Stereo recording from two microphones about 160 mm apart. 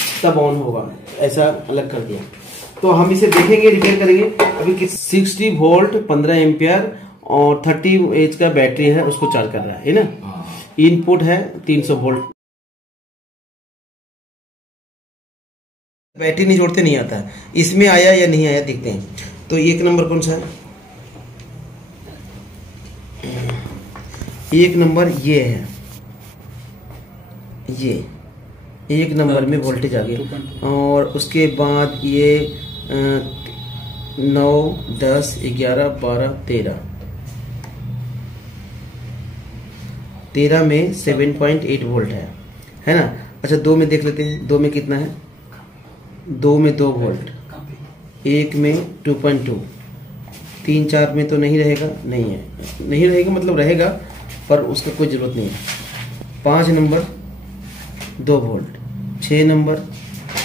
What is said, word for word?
तब ऑन होगा, ऐसा अलग कर दिया। तो हम इसे देखेंगे, रिपेयर करेंगे। अभी किस सिक्सटी वोल्ट पंद्रह एम्पियर और थर्टी एच का बैटरी है, उसको चार्ज कर रहा है ना। इनपुट है तीन सौ वोल्ट। बैटरी नहीं जोड़ते नहीं आता है, इसमें आया या नहीं आया देखते हैं। तो एक नंबर कौन सा है? एक नंबर ये है, ये एक नंबर में वोल्टेज आ गई। और उसके बाद ये नौ दस ग्यारह बारह तेरह तेरह में सेवन पॉइंट एट वोल्ट है, है ना। अच्छा दो में देख लेते हैं, दो में कितना है? दो में दो वोल्ट, एक में टू पॉइंट टू, तीन चार में तो नहीं रहेगा, नहीं है, नहीं रहेगा मतलब रहेगा पर उसका कोई जरूरत नहीं है। पाँच नंबर दो वोल्ट, छः नंबर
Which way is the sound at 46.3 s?
45° left (ahead or behind).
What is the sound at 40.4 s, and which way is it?
Speech, 45° left (ahead or behind).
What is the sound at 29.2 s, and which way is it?
Speech, 45° left (ahead or behind).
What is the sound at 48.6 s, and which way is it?
Speech, 50° left (ahead or behind).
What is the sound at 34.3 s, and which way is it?
Speech, 45° left (ahead or behind).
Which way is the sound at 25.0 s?
65° left (ahead or behind).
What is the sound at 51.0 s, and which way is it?
Speech, 45° left (ahead or behind).